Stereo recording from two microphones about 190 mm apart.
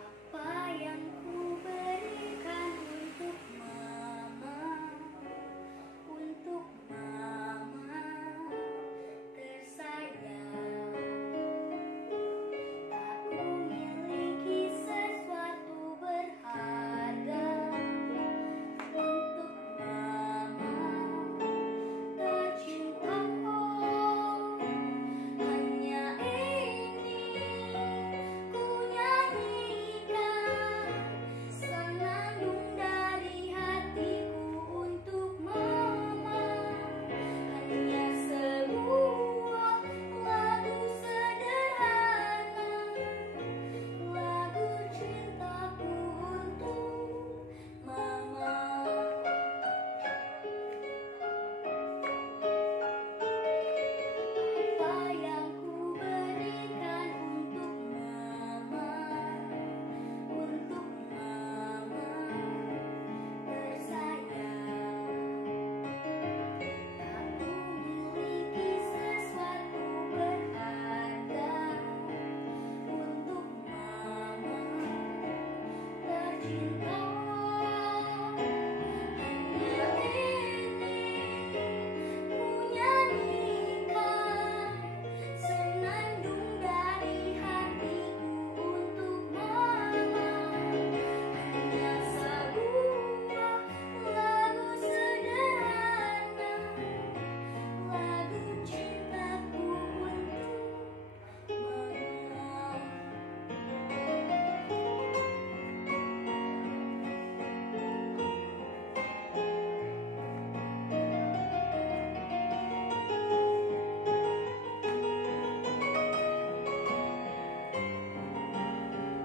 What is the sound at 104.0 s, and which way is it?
Music, 40° left (ahead or behind).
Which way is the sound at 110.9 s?
40° left (ahead or behind).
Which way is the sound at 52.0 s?
40° left (ahead or behind).